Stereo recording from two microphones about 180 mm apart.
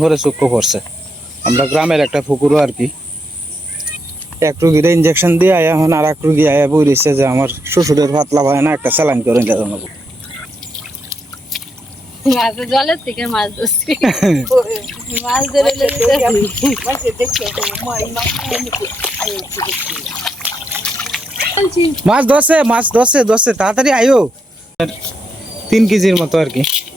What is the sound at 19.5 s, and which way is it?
Speech, 15° left (ahead or behind).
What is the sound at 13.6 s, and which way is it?
Speech, centre (ahead or behind).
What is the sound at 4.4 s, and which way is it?
Speech, 15° right (ahead or behind).